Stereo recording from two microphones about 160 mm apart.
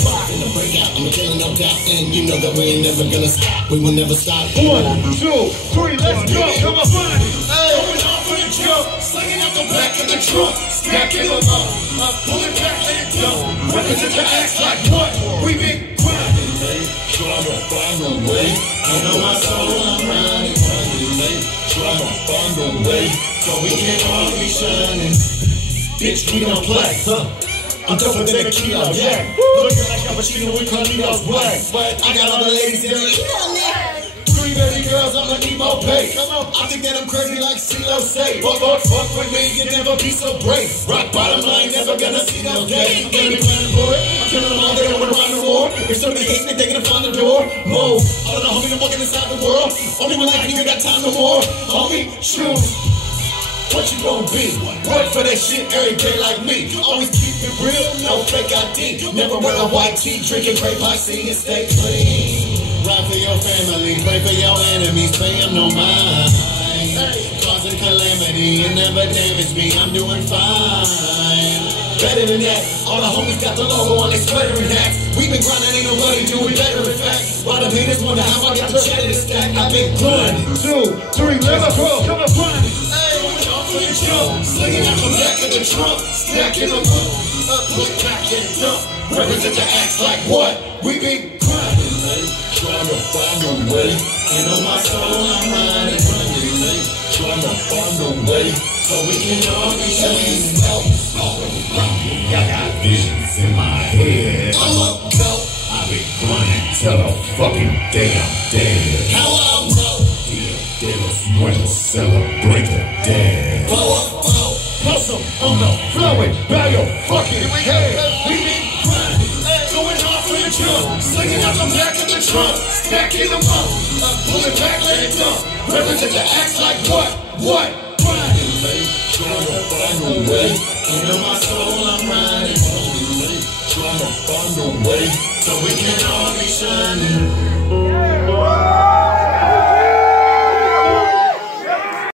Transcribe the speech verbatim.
Finna break out, I'm killing no doubt, and you know that we ain't never gonna stop. We will never stop. One, two, three, let's go. Come on, buddy. Hey, going off with the jump, slinging out the back of the trunk, stacking them up, I'm pulling back and dump. Weapons in your ass like what? We been grinding, man. Trying to find a way. I know my soul, I'm riding, riding, man. Trying to find a way, so we can all be shining. Bitch, we don't play, huh? I'm tougher than a kilo, yeah. Looking like I'm a cheater with Carlito's black. But I got all the ladies that are on that. Three baby girls, I'm like emo pay. I think that I'm crazy like CeeLo say. Fuck, fuck, fuck with me, you never be so brave. Rock bottom line, never gonna see no day. I'm gonna be planning for it. I'm killing them all, they don't wanna run no more. If somebody hates me, they gonna find the door. Move, all of the homies, I'm walking inside the world. Only one life, you ain't got time no more. Homie, shoot. What you gon' be? Work for that shit every day like me. Always keep it real, no fake I D. Never wear a white tee, drinking grape I see and stay clean. Ride for your family, pray for your enemies, pay them no mind. Causing calamity and never damage me, I'm doing fine. Better than that, all the homies got the logo on their sweater and hats. We been grinding, ain't nobody doing better in fact. While the haters wonder how I got the cheddar to stack. I've been grinding. Two, three, let's go. Come on, grinding. Jump, slinging out the back of the trunk, stacking them up, up, put back and dump. Represent the acts like what? We been grinding, man. Trying to find a way. And on my soul, I'm riding, running, man. Trying to find a way, so we can all be changed. I got visions in my head. I'm up, go. I been grinding till the fucking day I'm dead. How I'm up. De los Muertos celebrate the dead. Blow up, blow, plus them on the floor and bow your fucking head. We been grinding, going off in the jump, slinging out the back of the trunk, stacking them up, uh, pulling back, let it dump. Represent the acts like what? What? Grinding, man. Trying to find a way. And on my soul, I'm riding, running, man. Trying to find a way, so we can all be shining.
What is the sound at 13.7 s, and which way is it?
Music, 15° right (ahead or behind).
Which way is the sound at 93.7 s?
20° right (ahead or behind).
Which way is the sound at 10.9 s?
15° right (ahead or behind).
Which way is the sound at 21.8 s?
15° right (ahead or behind).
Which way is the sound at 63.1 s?
20° right (ahead or behind).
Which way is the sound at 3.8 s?
15° right (ahead or behind).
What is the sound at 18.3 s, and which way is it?
Music, 15° right (ahead or behind).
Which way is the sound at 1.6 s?
75° right (ahead or behind).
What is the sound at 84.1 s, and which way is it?
Music, 20° right (ahead or behind).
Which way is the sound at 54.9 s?
20° right (ahead or behind).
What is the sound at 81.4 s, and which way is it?
Music, 20° right (ahead or behind).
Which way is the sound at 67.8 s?
20° right (ahead or behind).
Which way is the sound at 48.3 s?
15° right (ahead or behind).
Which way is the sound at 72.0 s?
20° right (ahead or behind).